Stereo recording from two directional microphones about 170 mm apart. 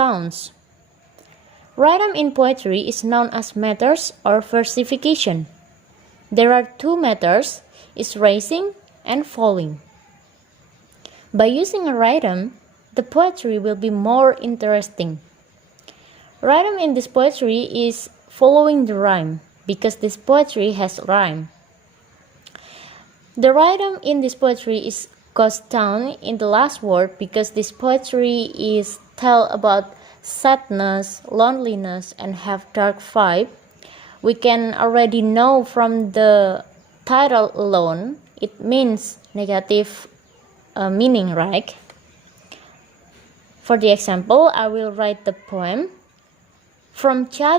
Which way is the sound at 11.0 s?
35° right (ahead or behind).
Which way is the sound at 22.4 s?
35° right (ahead or behind).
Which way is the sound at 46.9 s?
30° right (ahead or behind).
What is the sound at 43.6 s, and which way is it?
A woman's voice, 35° right (ahead or behind).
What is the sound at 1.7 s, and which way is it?
Speech, 35° right (ahead or behind).